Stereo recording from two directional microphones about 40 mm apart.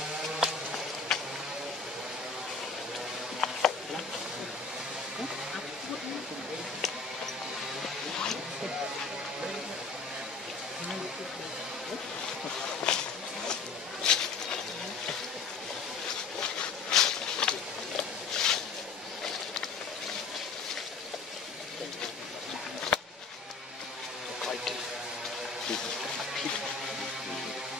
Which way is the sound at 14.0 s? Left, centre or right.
Left.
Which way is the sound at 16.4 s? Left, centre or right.
Centre.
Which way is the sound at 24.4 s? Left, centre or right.
Centre.